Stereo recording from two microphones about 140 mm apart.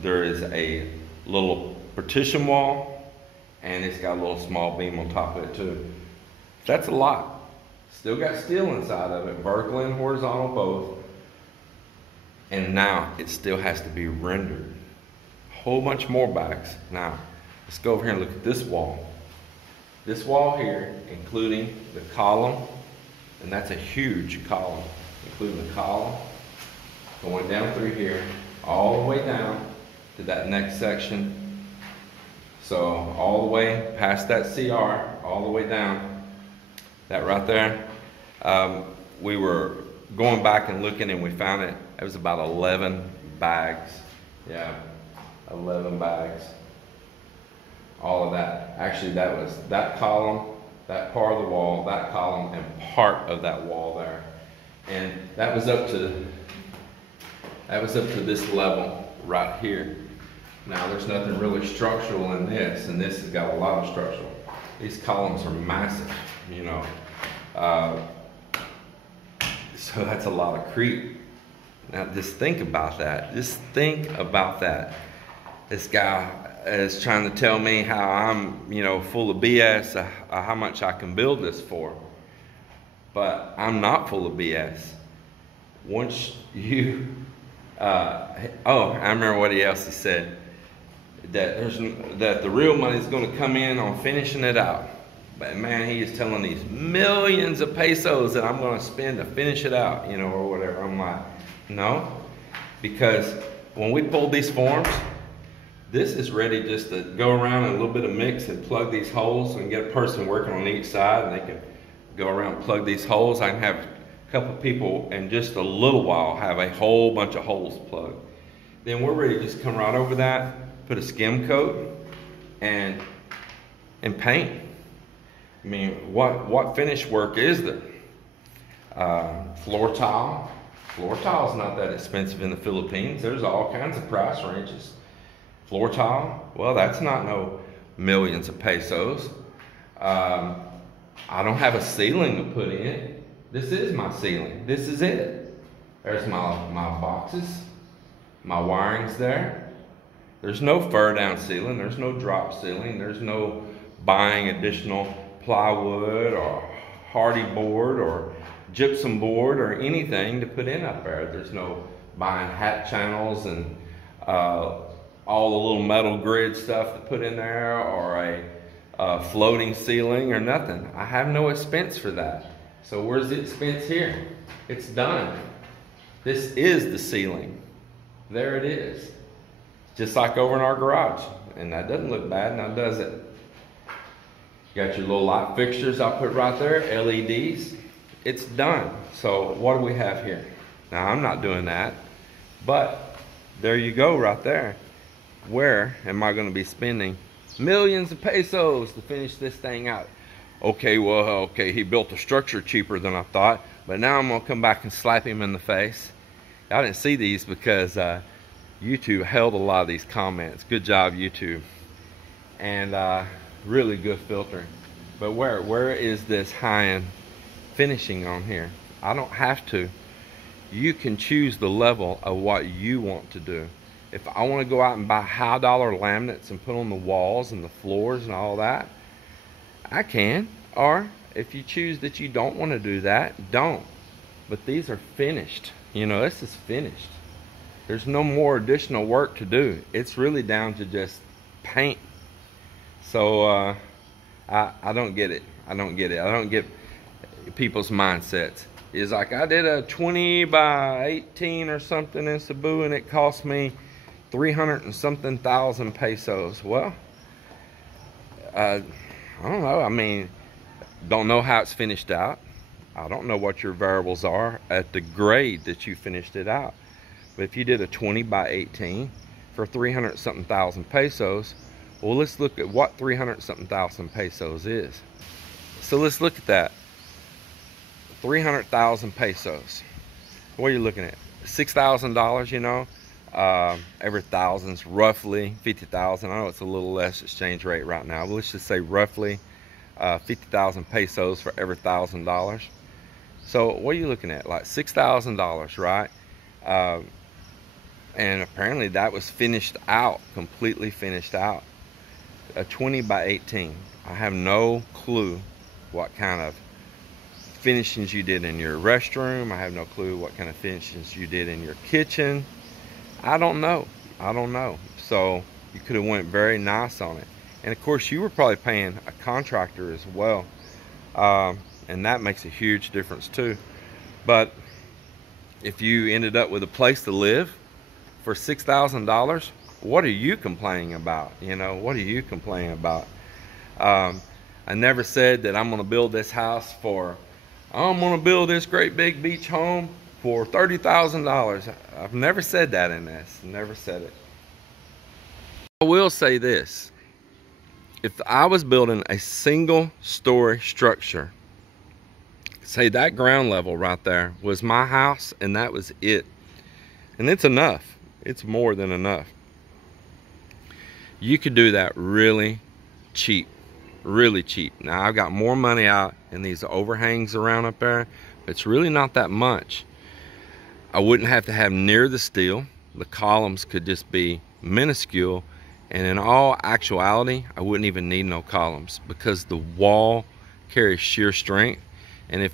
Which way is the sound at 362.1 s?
40° left (ahead or behind).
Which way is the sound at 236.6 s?
20° left (ahead or behind).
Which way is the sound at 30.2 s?
Centre (ahead or behind).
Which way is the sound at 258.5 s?
15° left (ahead or behind).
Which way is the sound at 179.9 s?
10° left (ahead or behind).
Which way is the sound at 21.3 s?
5° right (ahead or behind).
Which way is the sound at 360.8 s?
35° left (ahead or behind).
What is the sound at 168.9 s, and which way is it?
A man's voice, 20° left (ahead or behind).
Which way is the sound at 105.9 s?
5° right (ahead or behind).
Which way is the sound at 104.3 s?
Centre (ahead or behind).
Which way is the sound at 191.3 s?
10° left (ahead or behind).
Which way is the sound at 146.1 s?
Centre (ahead or behind).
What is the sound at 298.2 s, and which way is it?
Speech, 15° left (ahead or behind).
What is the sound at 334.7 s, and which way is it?
Speech, 20° left (ahead or behind).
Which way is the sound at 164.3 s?
15° left (ahead or behind).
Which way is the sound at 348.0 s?
25° left (ahead or behind).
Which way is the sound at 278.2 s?
15° left (ahead or behind).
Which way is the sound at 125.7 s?
20° left (ahead or behind).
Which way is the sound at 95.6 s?
20° left (ahead or behind).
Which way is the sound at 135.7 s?
5° left (ahead or behind).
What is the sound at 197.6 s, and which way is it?
Speech, 20° left (ahead or behind).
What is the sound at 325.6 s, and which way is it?
Speech, 20° left (ahead or behind).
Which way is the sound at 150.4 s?
Centre (ahead or behind).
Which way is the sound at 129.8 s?
10° left (ahead or behind).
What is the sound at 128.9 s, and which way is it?
Speech, 25° left (ahead or behind).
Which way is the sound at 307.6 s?
20° left (ahead or behind).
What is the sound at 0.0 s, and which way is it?
A man's voice, 15° left (ahead or behind).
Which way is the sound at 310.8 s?
20° left (ahead or behind).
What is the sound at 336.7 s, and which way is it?
Speech, 30° left (ahead or behind).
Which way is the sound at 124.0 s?
10° left (ahead or behind).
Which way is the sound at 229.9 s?
15° left (ahead or behind).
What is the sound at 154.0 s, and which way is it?
Speech, 5° left (ahead or behind).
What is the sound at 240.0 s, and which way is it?
Speech, 20° left (ahead or behind).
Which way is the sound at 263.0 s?
20° left (ahead or behind).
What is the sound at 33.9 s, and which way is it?
A man's voice, 10° right (ahead or behind).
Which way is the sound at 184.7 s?
Centre (ahead or behind).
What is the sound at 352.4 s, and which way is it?
Speech, 30° left (ahead or behind).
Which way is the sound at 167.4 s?
15° left (ahead or behind).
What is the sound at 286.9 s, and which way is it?
Speech, 10° left (ahead or behind).